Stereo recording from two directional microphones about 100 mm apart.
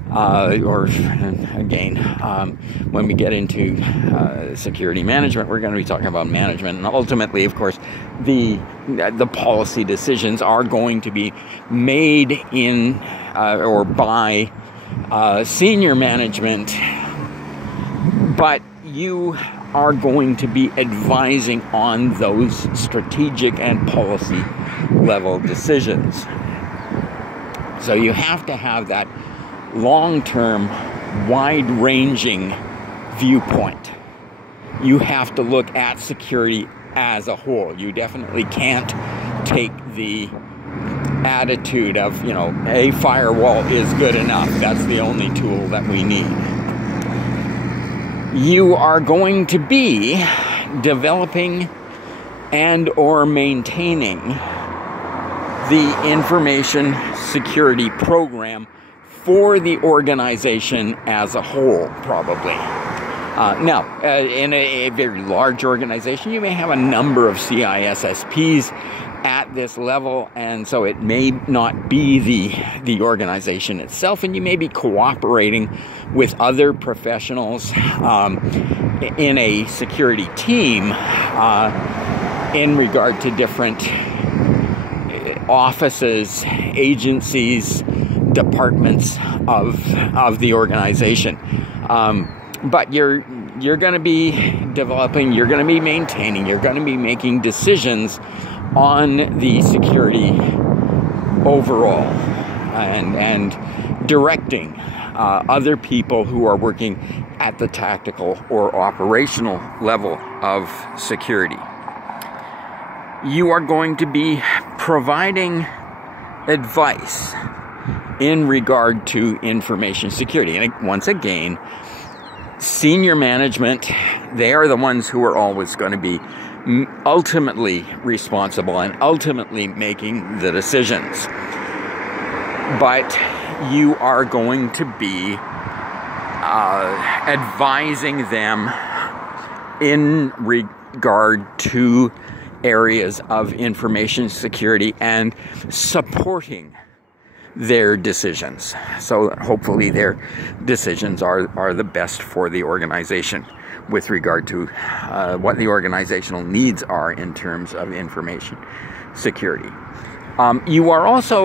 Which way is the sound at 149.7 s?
55° left (ahead or behind).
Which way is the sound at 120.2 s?
90° left.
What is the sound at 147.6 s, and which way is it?
Speech, 90° left.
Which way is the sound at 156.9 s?
10° left (ahead or behind).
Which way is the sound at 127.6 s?
90° left.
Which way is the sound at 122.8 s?
90° left.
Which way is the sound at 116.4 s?
35° left (ahead or behind).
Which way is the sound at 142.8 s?
75° left (ahead or behind).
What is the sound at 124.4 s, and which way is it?
Speech, 40° left (ahead or behind).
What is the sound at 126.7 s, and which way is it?
Speech, 70° left (ahead or behind).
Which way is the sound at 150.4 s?
80° left.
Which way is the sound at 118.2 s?
75° left (ahead or behind).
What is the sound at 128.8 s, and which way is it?
Speech, 90° left.